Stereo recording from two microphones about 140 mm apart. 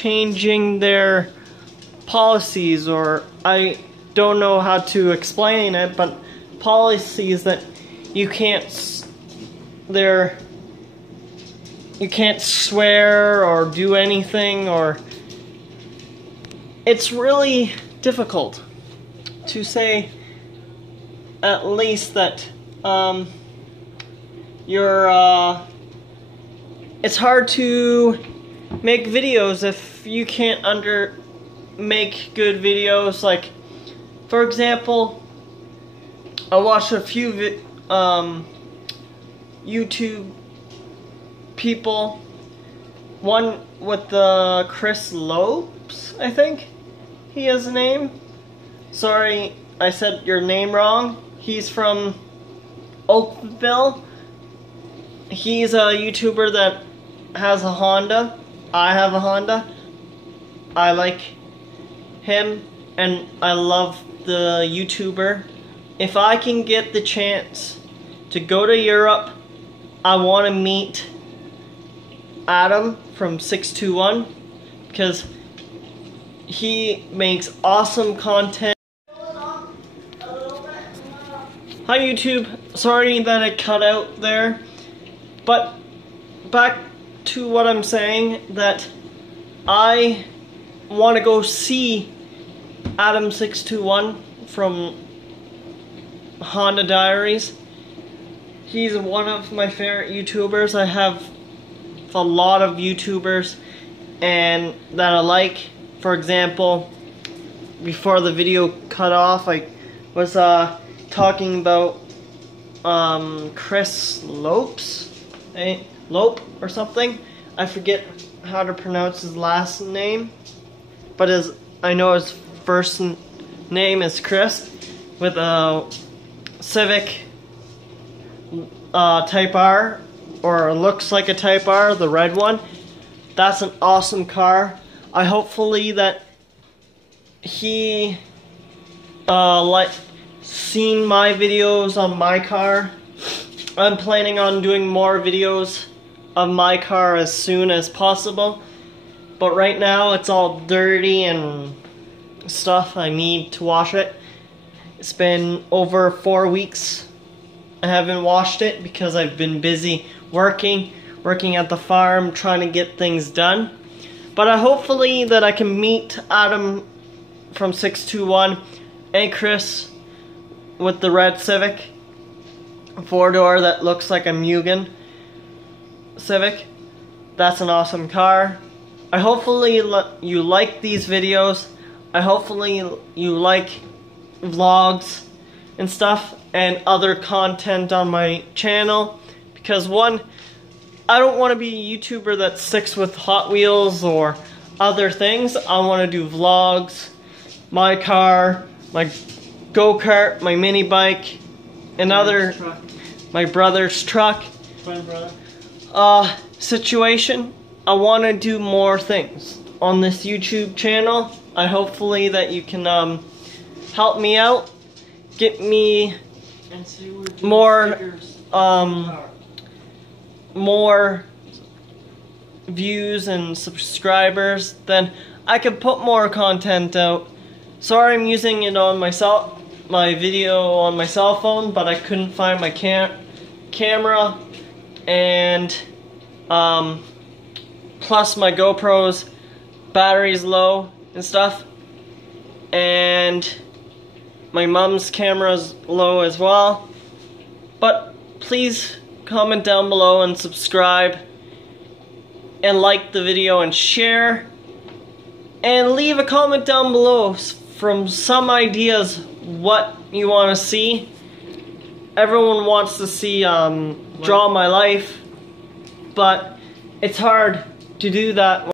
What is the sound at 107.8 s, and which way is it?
Speech, 15° right (ahead or behind).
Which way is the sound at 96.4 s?
5° right (ahead or behind).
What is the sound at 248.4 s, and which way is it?
Speech, 10° right (ahead or behind).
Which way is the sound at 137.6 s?
15° right (ahead or behind).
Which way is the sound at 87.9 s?
5° right (ahead or behind).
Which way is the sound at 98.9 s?
10° right (ahead or behind).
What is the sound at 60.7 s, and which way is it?
Speech, 5° left (ahead or behind).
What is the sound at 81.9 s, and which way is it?
Speech, centre (ahead or behind).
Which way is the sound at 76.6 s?
5° left (ahead or behind).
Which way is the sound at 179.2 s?
10° right (ahead or behind).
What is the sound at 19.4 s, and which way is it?
Speech, 30° left (ahead or behind).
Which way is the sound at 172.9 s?
10° right (ahead or behind).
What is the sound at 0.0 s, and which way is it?
Speech, centre (ahead or behind).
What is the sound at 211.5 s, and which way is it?
Speech, 10° right (ahead or behind).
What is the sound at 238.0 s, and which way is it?
Speech, 5° right (ahead or behind).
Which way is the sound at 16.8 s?
Centre (ahead or behind).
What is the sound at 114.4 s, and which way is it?
Speech, 5° left (ahead or behind).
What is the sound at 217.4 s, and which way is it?
Speech, 10° right (ahead or behind).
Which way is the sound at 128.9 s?
5° right (ahead or behind).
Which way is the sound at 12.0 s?
5° right (ahead or behind).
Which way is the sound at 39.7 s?
Centre (ahead or behind).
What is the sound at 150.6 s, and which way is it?
Speech, 5° right (ahead or behind).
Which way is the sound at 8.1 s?
5° right (ahead or behind).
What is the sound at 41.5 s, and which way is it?
Speech, 5° left (ahead or behind).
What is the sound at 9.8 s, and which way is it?
Speech, 15° right (ahead or behind).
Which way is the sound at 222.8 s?
10° right (ahead or behind).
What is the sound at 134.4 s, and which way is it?
Speech, 35° right (ahead or behind).